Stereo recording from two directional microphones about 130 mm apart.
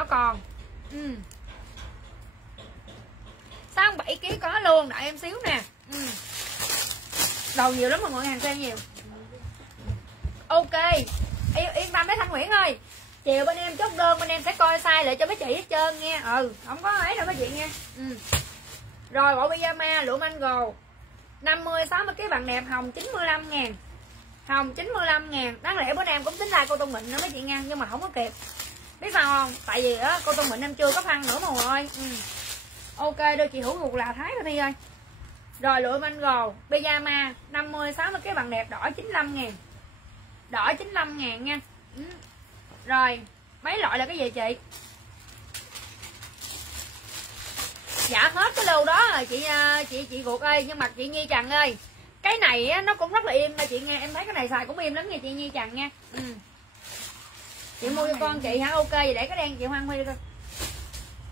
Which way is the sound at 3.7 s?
Centre (ahead or behind).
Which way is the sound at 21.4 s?
20° right (ahead or behind).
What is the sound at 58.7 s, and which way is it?
A woman's voice, 10° right (ahead or behind).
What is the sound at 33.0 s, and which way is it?
A woman's voice, 15° right (ahead or behind).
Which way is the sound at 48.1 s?
15° right (ahead or behind).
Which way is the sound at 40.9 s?
15° right (ahead or behind).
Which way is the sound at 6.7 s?
25° left (ahead or behind).